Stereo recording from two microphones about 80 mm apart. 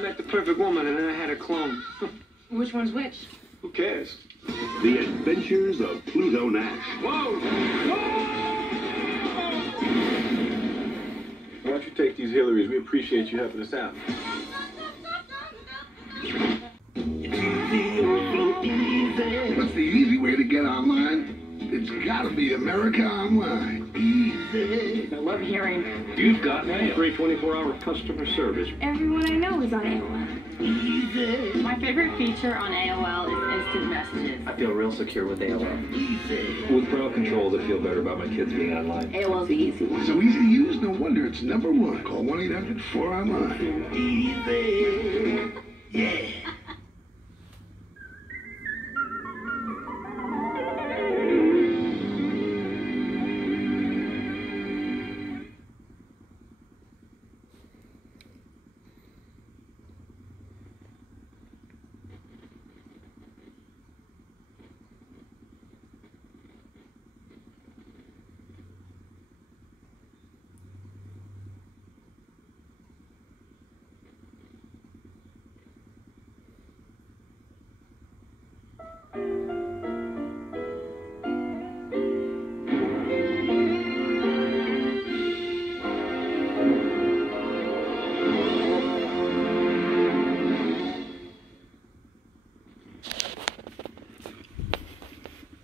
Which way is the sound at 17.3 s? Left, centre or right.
Centre.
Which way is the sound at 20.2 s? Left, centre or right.
Centre.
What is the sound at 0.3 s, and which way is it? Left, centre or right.
Speech, centre.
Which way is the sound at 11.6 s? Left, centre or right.
Centre.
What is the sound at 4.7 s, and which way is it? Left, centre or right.
Speech, centre.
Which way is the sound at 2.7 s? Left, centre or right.
Centre.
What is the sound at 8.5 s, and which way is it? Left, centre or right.
Music, centre.